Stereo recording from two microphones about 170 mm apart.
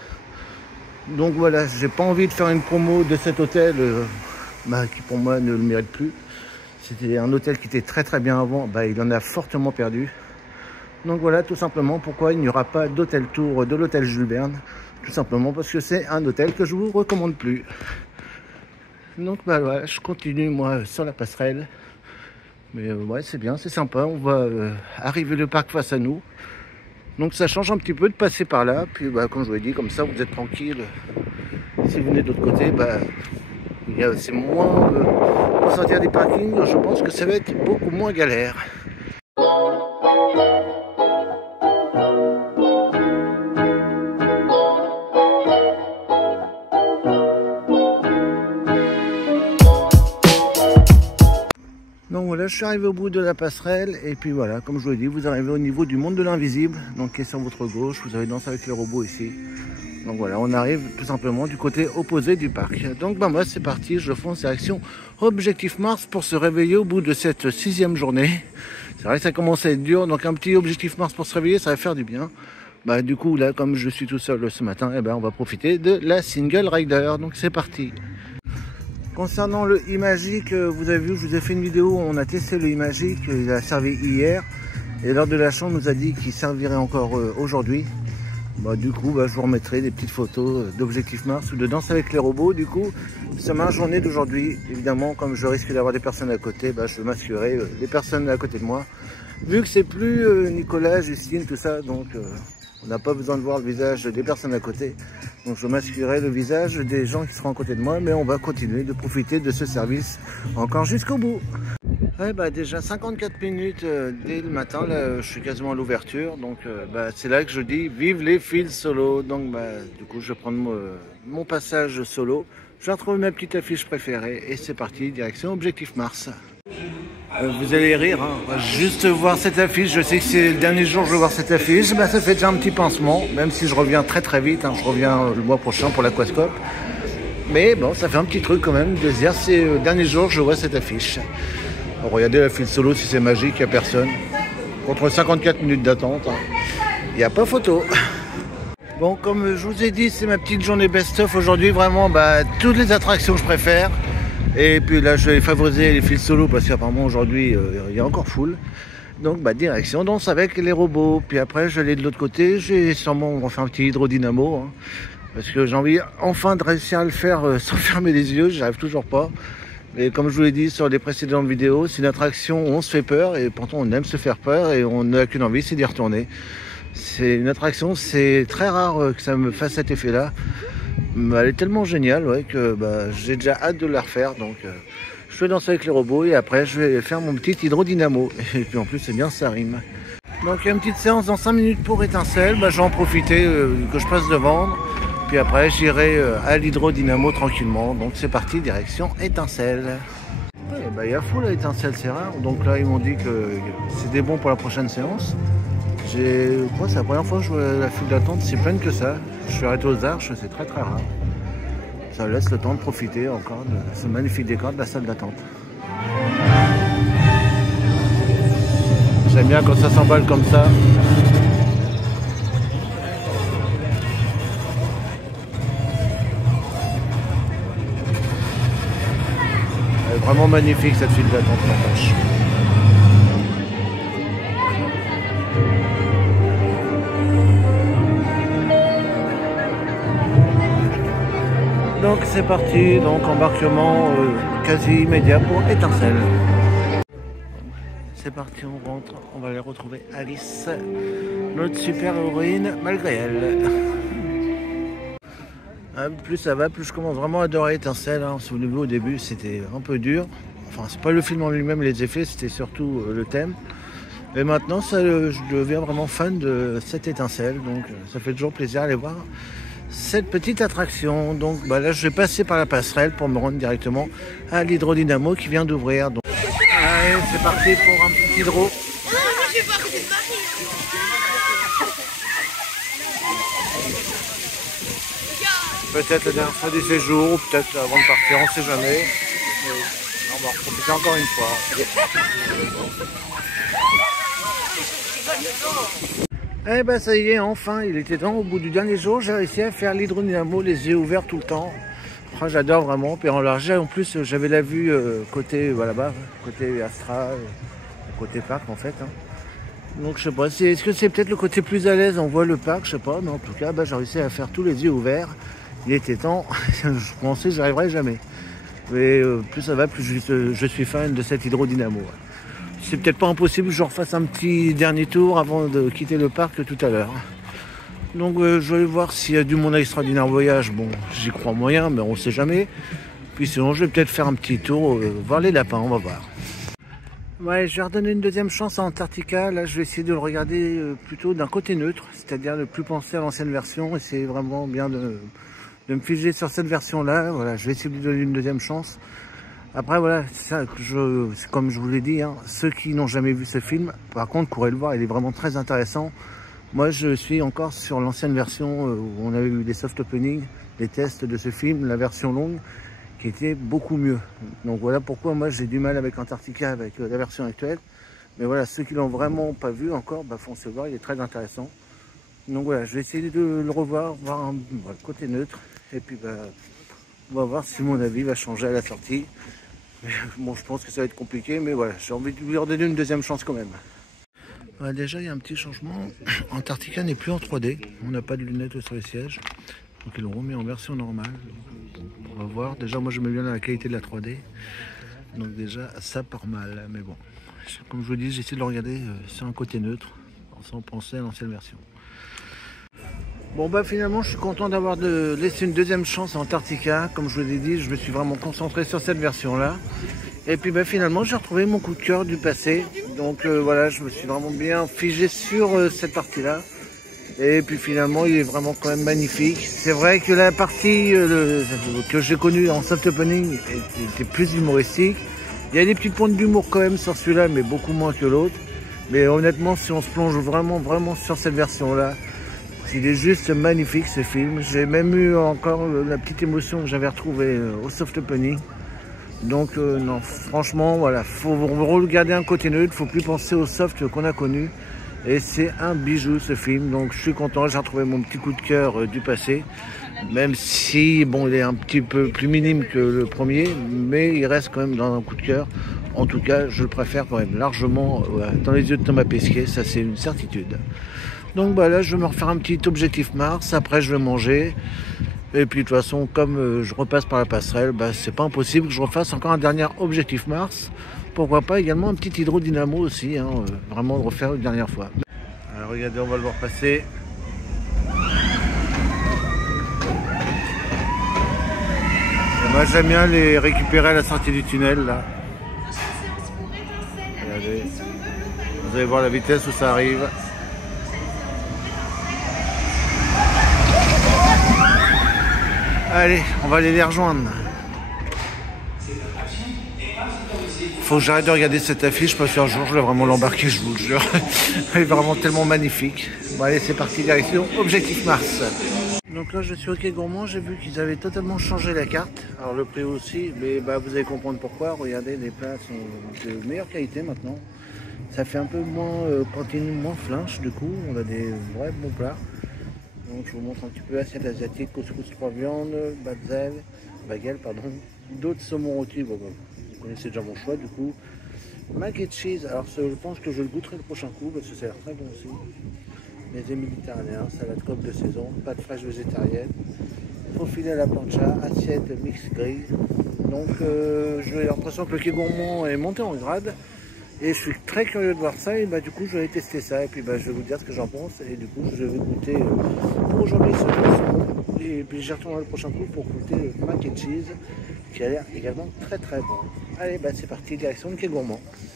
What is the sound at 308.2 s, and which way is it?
Speech, 15° left (ahead or behind).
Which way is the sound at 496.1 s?
Centre (ahead or behind).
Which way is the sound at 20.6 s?
10° left (ahead or behind).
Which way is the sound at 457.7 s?
5° right (ahead or behind).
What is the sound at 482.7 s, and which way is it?
Speech, 15° left (ahead or behind).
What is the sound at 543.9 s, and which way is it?
Speech, 15° left (ahead or behind).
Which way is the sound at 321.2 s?
10° left (ahead or behind).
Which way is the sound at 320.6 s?
Centre (ahead or behind).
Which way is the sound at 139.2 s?
5° right (ahead or behind).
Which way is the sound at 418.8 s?
70° left (ahead or behind).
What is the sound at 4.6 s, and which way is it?
Speech, 20° left (ahead or behind).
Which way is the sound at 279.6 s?
40° right (ahead or behind).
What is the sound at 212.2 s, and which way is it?
A man's voice, 20° left (ahead or behind).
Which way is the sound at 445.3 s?
10° left (ahead or behind).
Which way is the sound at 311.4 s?
5° left (ahead or behind).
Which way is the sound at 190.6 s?
5° left (ahead or behind).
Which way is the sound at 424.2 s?
15° left (ahead or behind).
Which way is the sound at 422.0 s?
5° left (ahead or behind).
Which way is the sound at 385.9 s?
5° right (ahead or behind).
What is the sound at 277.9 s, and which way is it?
Speech, 20° left (ahead or behind).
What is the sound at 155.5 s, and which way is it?
Speech, 5° left (ahead or behind).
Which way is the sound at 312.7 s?
25° left (ahead or behind).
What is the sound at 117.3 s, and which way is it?
A man's voice, 5° right (ahead or behind).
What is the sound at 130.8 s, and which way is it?
A man's voice, 10° right (ahead or behind).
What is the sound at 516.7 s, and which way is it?
Speech, 5° left (ahead or behind).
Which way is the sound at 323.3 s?
15° right (ahead or behind).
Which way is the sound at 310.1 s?
30° left (ahead or behind).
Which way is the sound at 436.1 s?
15° left (ahead or behind).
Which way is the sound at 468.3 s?
Centre (ahead or behind).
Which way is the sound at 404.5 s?
10° left (ahead or behind).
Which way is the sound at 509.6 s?
10° left (ahead or behind).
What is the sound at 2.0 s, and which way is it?
Speech, centre (ahead or behind).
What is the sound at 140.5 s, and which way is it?
A man's voice, centre (ahead or behind).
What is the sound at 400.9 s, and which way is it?
Speech, 10° left (ahead or behind).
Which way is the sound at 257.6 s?
Centre (ahead or behind).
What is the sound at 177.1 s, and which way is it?
Speech, 10° right (ahead or behind).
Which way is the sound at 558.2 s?
10° left (ahead or behind).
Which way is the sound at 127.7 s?
5° left (ahead or behind).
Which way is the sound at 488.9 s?
5° left (ahead or behind).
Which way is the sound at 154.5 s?
5° right (ahead or behind).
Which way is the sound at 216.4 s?
10° right (ahead or behind).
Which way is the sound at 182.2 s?
10° left (ahead or behind).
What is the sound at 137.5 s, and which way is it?
A man's voice, 10° right (ahead or behind).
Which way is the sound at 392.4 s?
Centre (ahead or behind).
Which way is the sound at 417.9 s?
5° left (ahead or behind).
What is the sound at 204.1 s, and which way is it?
Speech, 5° left (ahead or behind).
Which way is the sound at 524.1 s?
5° left (ahead or behind).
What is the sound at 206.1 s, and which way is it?
Speech, 25° left (ahead or behind).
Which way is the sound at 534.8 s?
5° left (ahead or behind).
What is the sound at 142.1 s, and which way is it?
A man's voice, 10° right (ahead or behind).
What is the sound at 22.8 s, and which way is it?
Speech, 5° right (ahead or behind).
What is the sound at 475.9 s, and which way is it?
Speech, 5° left (ahead or behind).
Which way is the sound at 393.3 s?
15° left (ahead or behind).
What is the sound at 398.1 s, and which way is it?
Speech, centre (ahead or behind).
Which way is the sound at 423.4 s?
45° left (ahead or behind).